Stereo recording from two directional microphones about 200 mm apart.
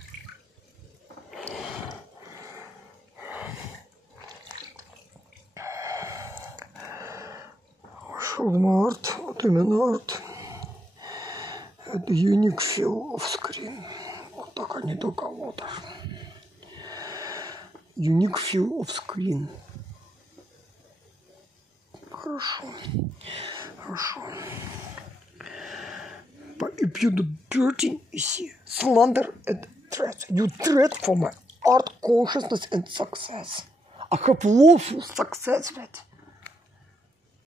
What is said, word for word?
Ушел арт, вот именно арт. Это unique fill of screen. Вот так, а не до кого-то. Unique fill of screen. Хорошо. Хорошо. But if you do dirty, you see slander and threats. You threat for my art consciousness and success. I have lawful success with it.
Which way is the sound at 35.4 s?
15° right (ahead or behind).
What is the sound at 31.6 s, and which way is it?
Speech, 20° right (ahead or behind).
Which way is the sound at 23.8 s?
15° right (ahead or behind).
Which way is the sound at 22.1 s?
20° right (ahead or behind).